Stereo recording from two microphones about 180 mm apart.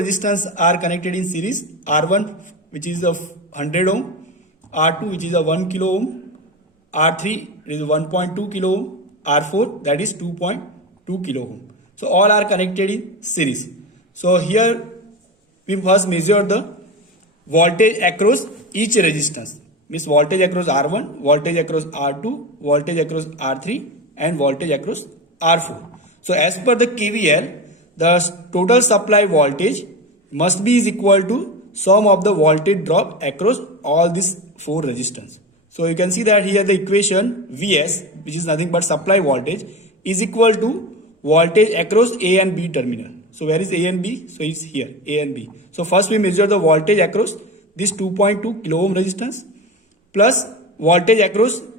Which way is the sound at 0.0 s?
45° left (ahead or behind).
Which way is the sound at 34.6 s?
40° left (ahead or behind).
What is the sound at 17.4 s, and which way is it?
A man's voice, 45° left (ahead or behind).